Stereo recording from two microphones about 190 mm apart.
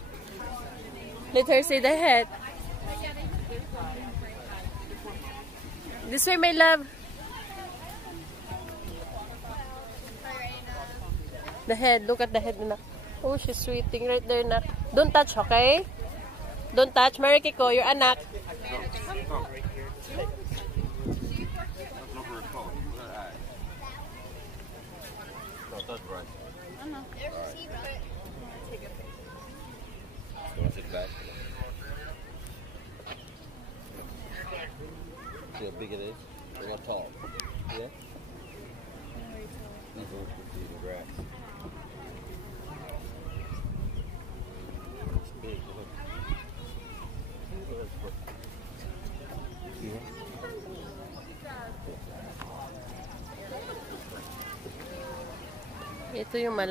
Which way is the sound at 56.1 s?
Centre (ahead or behind).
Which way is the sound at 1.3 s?
25° right (ahead or behind).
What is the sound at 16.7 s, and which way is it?
Speech, centre (ahead or behind).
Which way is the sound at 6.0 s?
10° left (ahead or behind).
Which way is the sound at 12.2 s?
Centre (ahead or behind).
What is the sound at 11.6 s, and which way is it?
Speech, 15° left (ahead or behind).